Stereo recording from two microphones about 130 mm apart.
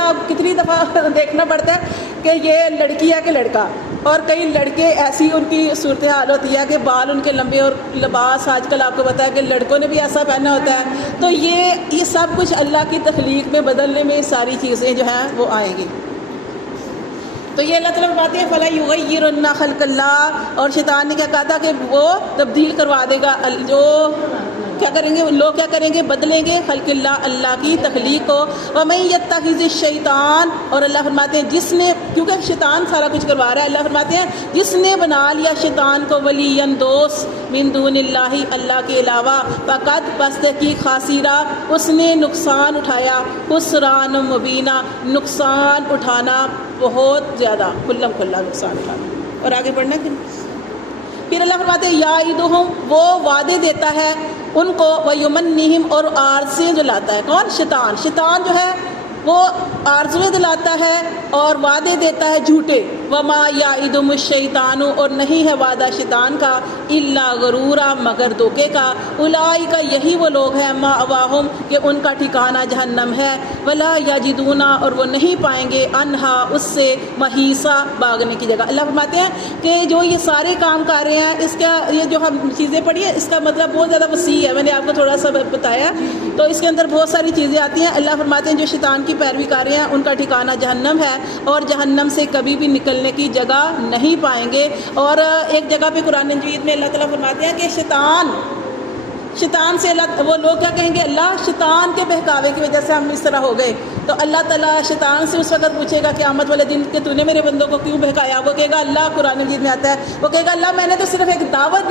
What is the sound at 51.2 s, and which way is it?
A woman's voice, 45° left (ahead or behind).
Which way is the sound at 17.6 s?
45° left (ahead or behind).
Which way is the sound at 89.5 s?
35° left (ahead or behind).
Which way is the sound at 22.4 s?
35° left (ahead or behind).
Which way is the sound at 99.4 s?
45° left (ahead or behind).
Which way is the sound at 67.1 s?
35° left (ahead or behind).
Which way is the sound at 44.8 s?
40° left (ahead or behind).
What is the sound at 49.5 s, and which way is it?
A man's voice, 60° left (ahead or behind).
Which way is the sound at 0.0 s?
35° left (ahead or behind).